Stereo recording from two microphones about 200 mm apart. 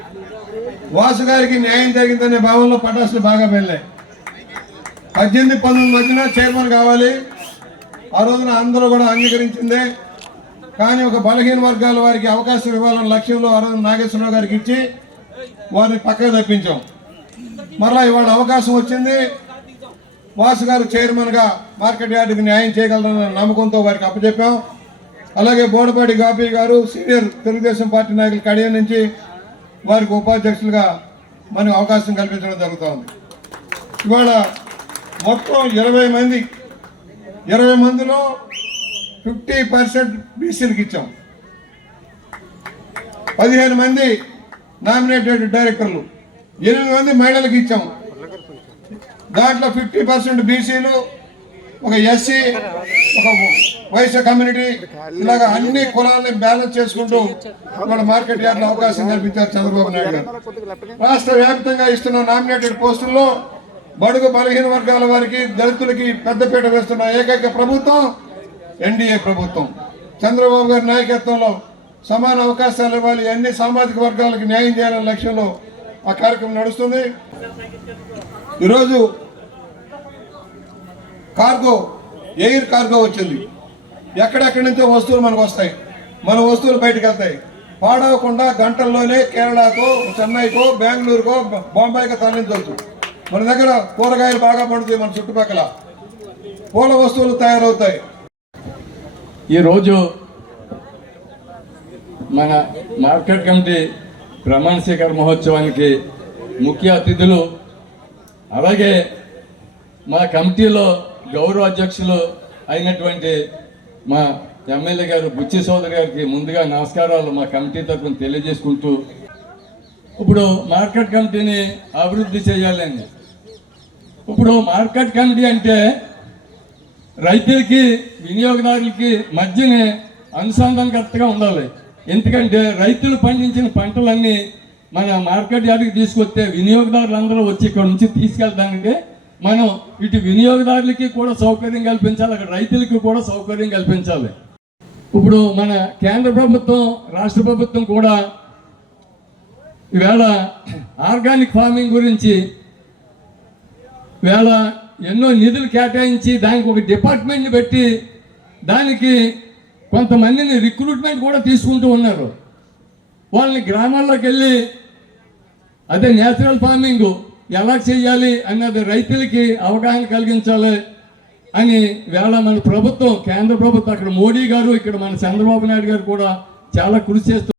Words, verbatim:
వాసు గారికి న్యాయం జరిగిందనే భావంలో పటాసులు బాగా వెళ్ళాయి. పద్దెనిమిది పంతొమ్మిది మధ్యన చైర్మన్ కావాలి, ఆ రోజున అందరూ కూడా అంగీకరించిందే. కానీ ఒక బలహీన వర్గాల వారికి అవకాశం ఇవ్వాలన్న లక్ష్యంలో ఆ రోజు నాగేశ్వరరావు గారికి ఇచ్చి వారిని పక్కకు తప్పించాం. మరలా ఇవాళ అవకాశం వచ్చింది. వాసు గారు చైర్మన్గా మార్కెట్ యార్డుకి న్యాయం చేయగలరన్న నమ్మకంతో వారికి అప్పచెప్పాం. అలాగే బోడపాటి గాపి గారు సీనియర్ తెలుగుదేశం పార్టీ నాయకులు కడియం నుంచి వారికి ఉపాధ్యక్షులుగా మనకు అవకాశం కల్పించడం జరుగుతుంది. ఇవాళ మొత్తం ఇరవై మంది ఇరవై మందిలో ఫిఫ్టీ పర్సెంట్ బీసీలకు ఇచ్చాం. పదిహేను మంది నామినేటెడ్ డైరెక్టర్లు, ఎనిమిది మంది మహిళలకు ఇచ్చాం. దాంట్లో ఫిఫ్టీ పర్సెంట్ బీసీలు, ఒక ఎస్సీ, ఒక వైశ్య కమ్యూనిటీ, ఇలాగ అన్ని కులాలని బ్యాలెన్స్ చేసుకుంటూ మన మార్కెట్ యార్డ్లో అవకాశం కల్పించారు చంద్రబాబు నాయుడు గారు. రాష్ట్ర వ్యాప్తంగా ఇస్తున్న నామినేటెడ్ పోస్టుల్లో బడుగు బలహీన వర్గాల వారికి, దళితులకి పెద్దపీట వేస్తున్న ఏకైక ప్రభుత్వం ఎన్డీఏ ప్రభుత్వం. చంద్రబాబు గారి నాయకత్వంలో సమాన అవకాశాలు ఇవ్వాలి, అన్ని సామాజిక వర్గాలకు న్యాయం చేయాలనే లక్ష్యంలో ఆ కార్యక్రమం నడుస్తుంది. ఈరోజు కార్గో, ఎయిర్ కార్గో వచ్చింది. ఎక్కడెక్కడి నుంచో వస్తువులు మనకు వస్తాయి, మన వస్తువులు బయటకు వెళ్తాయి. పాడవకుండా గంటల్లోనే కేరళకో, చెన్నైకో, బెంగళూరుకో, బాంబాయికో తరలించవచ్చు. మన దగ్గర కూరగాయలు బాగా పండుతాయి, మన చుట్టుపక్కల పూల వస్తువులు తయారవుతాయి. ఈరోజు మన మార్కెట్ కమిటీ ప్రమాణ స్వీకార మహోత్సవానికి ముఖ్య అతిథులు, అలాగే మా కమిటీలో గౌరవ అధ్యక్షులు అయినటువంటి మా ఎమ్మెల్యే గారు బుచ్చి సోదరి గారికి ముందుగా నమస్కారాలు మా కమిటీ తరఫున తెలియజేసుకుంటూ, ఇప్పుడు మార్కెట్ కమిటీని అభివృద్ధి చేయాలని, ఇప్పుడు మార్కెట్ కమిటీ అంటే రైతులకి వినియోగదారులకి మధ్యనే అనుసంధానకర్తగా ఉండాలి. ఎందుకంటే రైతులు పండించిన పంటలన్నీ మన మార్కెట్ యార్డ్కి తీసుకొస్తే వినియోగదారులందరూ వచ్చి ఇక్కడ నుంచి తీసుకెళ్తానంటే మనం ఇటు వినియోగదారులకి కూడా సౌకర్యం కల్పించాలి, అక్కడ రైతులకి కూడా సౌకర్యం కల్పించాలి. ఇప్పుడు మన కేంద్ర ప్రభుత్వం, రాష్ట్ర ప్రభుత్వం కూడా ఈవేళ ఆర్గానిక్ ఫార్మింగ్ గురించి వేళ ఎన్నో నిధులు కేటాయించి దానికి ఒక డిపార్ట్మెంట్ని పెట్టి దానికి కొంతమందిని రిక్రూట్మెంట్ కూడా తీసుకుంటూ ఉన్నారు. వాళ్ళని గ్రామాల్లోకి వెళ్ళి అదే నేచురల్ ఫార్మింగ్ ఎలా చేయాలి అన్నది రైతులకి అవగాహన కలిగించాలి అని వేళ మన ప్రభుత్వం, కేంద్ర ప్రభుత్వం, అక్కడ మోడీ గారు, ఇక్కడ మన చంద్రబాబు నాయుడు గారు కూడా చాలా కృషి చేస్తారు.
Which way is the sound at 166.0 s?
50° right (ahead or behind).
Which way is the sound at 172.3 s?
50° right (ahead or behind).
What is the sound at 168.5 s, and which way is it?
Speech, 50° right (ahead or behind).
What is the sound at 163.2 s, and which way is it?
Speech, 50° right (ahead or behind).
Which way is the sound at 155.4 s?
50° right (ahead or behind).